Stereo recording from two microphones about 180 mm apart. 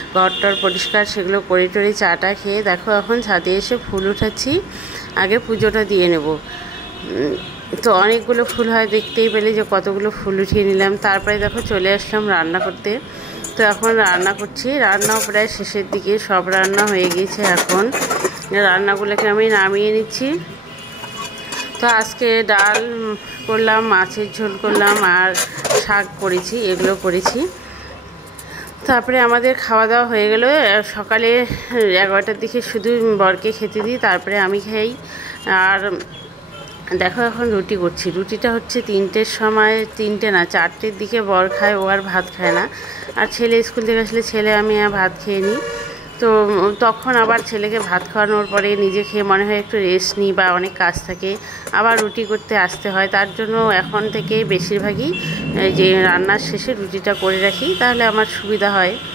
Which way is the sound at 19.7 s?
15° right (ahead or behind).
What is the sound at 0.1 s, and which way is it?
A woman's voice, 20° right (ahead or behind).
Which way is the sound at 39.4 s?
15° right (ahead or behind).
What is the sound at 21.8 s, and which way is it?
A woman's voice, 20° right (ahead or behind).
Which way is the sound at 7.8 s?
20° right (ahead or behind).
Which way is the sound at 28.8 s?
15° right (ahead or behind).